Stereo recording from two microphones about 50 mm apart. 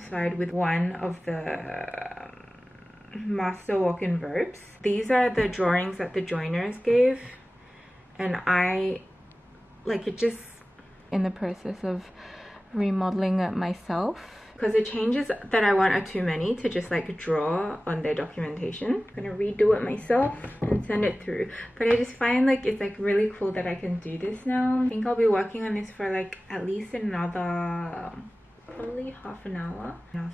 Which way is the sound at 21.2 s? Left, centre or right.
Centre.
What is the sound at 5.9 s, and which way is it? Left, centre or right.
Speech, centre.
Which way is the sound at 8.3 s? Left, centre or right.
Centre.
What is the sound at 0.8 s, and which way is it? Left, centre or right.
Speech, centre.